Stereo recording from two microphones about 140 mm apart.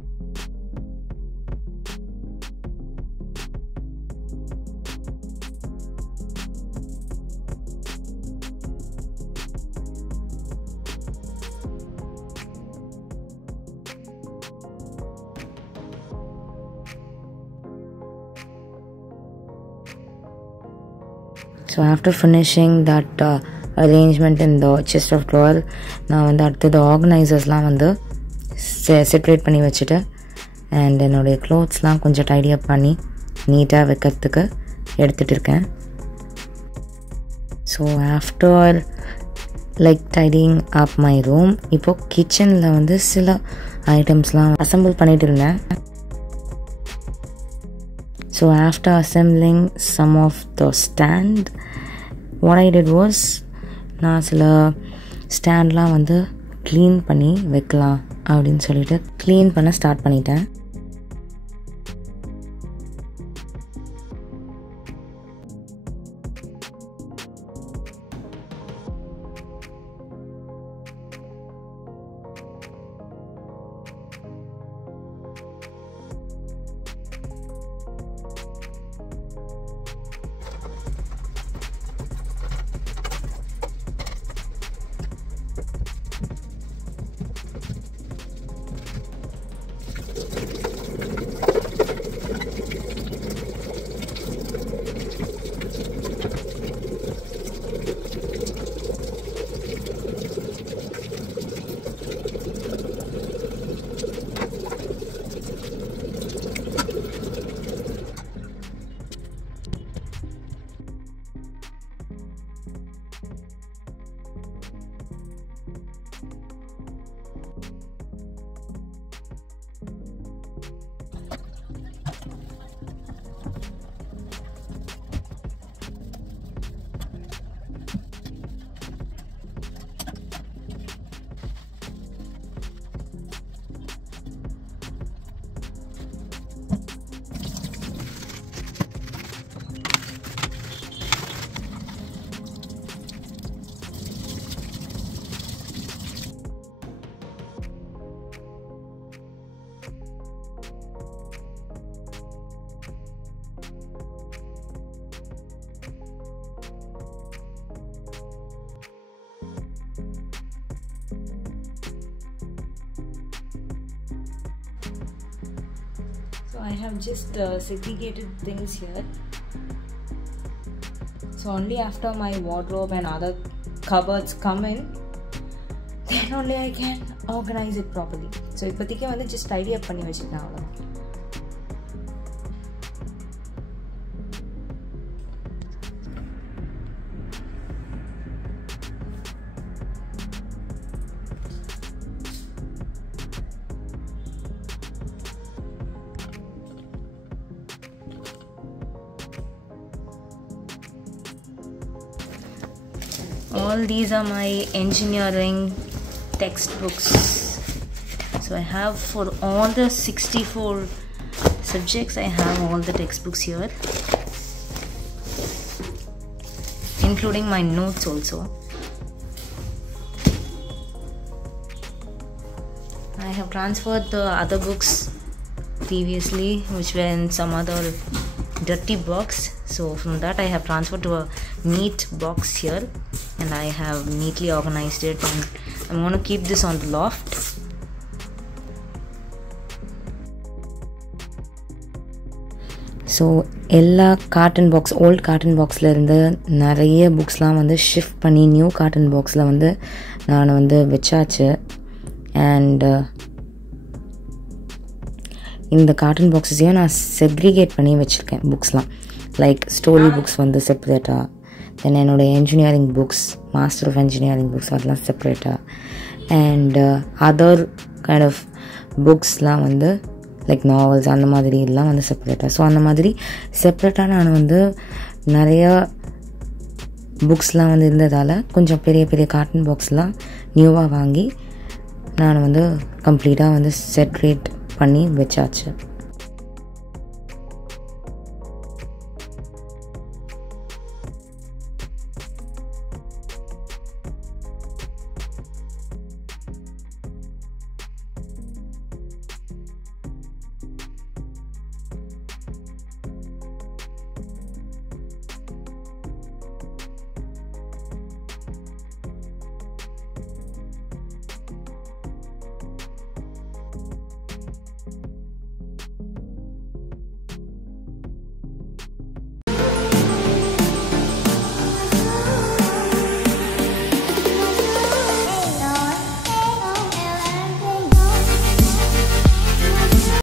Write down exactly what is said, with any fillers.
So after finishing that uh, arrangement in the chest of drawer, நான் வந்து அடுத்தது ஆர்கனைசர்ஸ்லாம் வந்து செப்பரேட் பண்ணி வச்சுட்டு அண்ட் என்னுடைய க்ளோத்ஸ்லாம் கொஞ்சம் டைடி அப் பண்ணி நீட்டாக வைக்கிறதுக்கு எடுத்துகிட்டு இருக்கேன். So after like tidings up my room, இப்போது கிச்சனில் வந்து சில ஐட்டம்ஸ்லாம் அசம்பிள் பண்ணிகிட்டு இருந்தேன். So after assembling some of the stand, what I did was நான் சில ஸ்டாண்ட்லாம் வந்து க்ளீன் பண்ணி வைக்கலாம் அப்படின்னு சொல்லிட்டு க்ளீன் பண்ண ஸ்டார்ட் பண்ணிட்டேன். I have just uh, segregated things here. So only after my wardrobe and other cupboards come in, then only I can organize it properly. So ipathikku vandu just tidy up panni vechikka avladha. All these are my engineering textbooks. So I have for all the sixty-four subjects, I have all the textbooks here, including my notes also. I have transferred the other books previously, which were in some other dirty box. So from that I have transferred to a neat box here, and I have neatly organized it, and I'm going to keep this on the loft. So எல்லா cotton box, volt cotton பாக்ஸில் இருந்து நிறைய புக்ஸ்லாம் வந்து shift பண்ணி new cotton பாக்ஸில் வந்து நான் வந்து வச்சாச்சு. அண்ட் இந்த காட்டன் பாக்ஸஸையும் நான் செக்ரிகேட் பண்ணி வச்சுருக்கேன் புக்ஸ்லாம். லைக் ஸ்டோரி புக்ஸ் வந்து செப்பரேட்டாக, தென் என்னோடய engineering books, master of engineering books அதெல்லாம் செப்பரேட்டாக, அண்ட் அதர் கைண்ட் ஆஃப் புக்ஸ்லாம் வந்து லைக் நாவல்ஸ் அந்த மாதிரி எல்லாம் வந்து செப்பரேட்டாக. ஸோ அந்த மாதிரி செப்பரேட்டாக நான் வந்து நிறையா புக்ஸ்லாம் வந்து இருந்ததால் கொஞ்சம் பெரிய பெரிய காட்டன் பாக்ஸ்லாம் நியூவாக வாங்கி நான் வந்து கம்ப்ளீட்டாக வந்து செட்ரேட் பண்ணி வச்சாச்சு.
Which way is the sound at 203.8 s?
10° left (ahead or behind).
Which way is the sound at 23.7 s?
Centre (ahead or behind).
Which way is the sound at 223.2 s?
5° left (ahead or behind).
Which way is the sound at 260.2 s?
10° right (ahead or behind).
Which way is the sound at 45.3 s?
Centre (ahead or behind).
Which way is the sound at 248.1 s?
5° right (ahead or behind).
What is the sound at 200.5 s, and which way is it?
Music, centre (ahead or behind).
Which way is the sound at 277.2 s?
Centre (ahead or behind).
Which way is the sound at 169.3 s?
Centre (ahead or behind).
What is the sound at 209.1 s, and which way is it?
Speech, 5° right (ahead or behind).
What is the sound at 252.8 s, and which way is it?
Speech, 5° right (ahead or behind).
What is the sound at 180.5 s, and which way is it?
Music, centre (ahead or behind).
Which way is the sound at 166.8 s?
35° left (ahead or behind).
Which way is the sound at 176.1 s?
25° left (ahead or behind).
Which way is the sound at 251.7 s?
10° right (ahead or behind).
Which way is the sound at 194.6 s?
Centre (ahead or behind).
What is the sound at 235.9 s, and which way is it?
Speech, centre (ahead or behind).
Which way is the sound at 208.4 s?
5° left (ahead or behind).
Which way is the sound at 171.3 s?
40° left (ahead or behind).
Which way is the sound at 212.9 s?
5° left (ahead or behind).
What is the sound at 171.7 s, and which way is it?
Speech, 25° left (ahead or behind).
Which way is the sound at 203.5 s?
5° right (ahead or behind).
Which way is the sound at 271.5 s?
15° right (ahead or behind).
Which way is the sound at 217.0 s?
5° left (ahead or behind).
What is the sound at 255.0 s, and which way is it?
Speech, centre (ahead or behind).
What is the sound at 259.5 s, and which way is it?
Speech, 10° left (ahead or behind).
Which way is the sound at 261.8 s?
Centre (ahead or behind).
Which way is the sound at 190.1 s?
Centre (ahead or behind).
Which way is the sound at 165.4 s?
Centre (ahead or behind).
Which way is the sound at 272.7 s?
Centre (ahead or behind).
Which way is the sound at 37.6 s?
Centre (ahead or behind).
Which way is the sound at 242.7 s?
10° right (ahead or behind).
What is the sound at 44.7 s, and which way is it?
A woman's voice, 10° right (ahead or behind).